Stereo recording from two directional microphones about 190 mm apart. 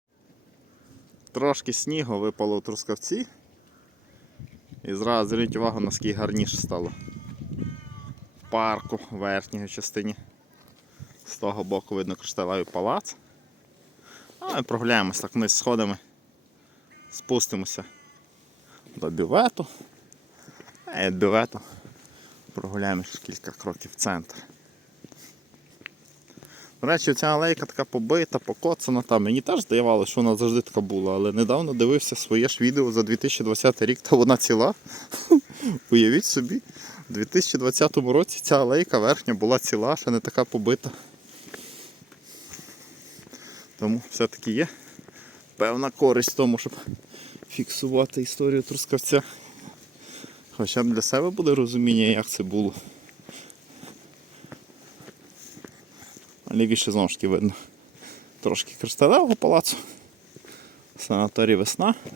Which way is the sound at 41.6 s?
30° right (ahead or behind).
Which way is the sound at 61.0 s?
45° right (ahead or behind).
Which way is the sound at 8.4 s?
5° right (ahead or behind).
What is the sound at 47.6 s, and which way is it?
Speech, 50° right (ahead or behind).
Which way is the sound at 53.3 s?
35° right (ahead or behind).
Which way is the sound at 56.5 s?
40° right (ahead or behind).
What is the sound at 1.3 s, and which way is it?
Speech, 10° right (ahead or behind).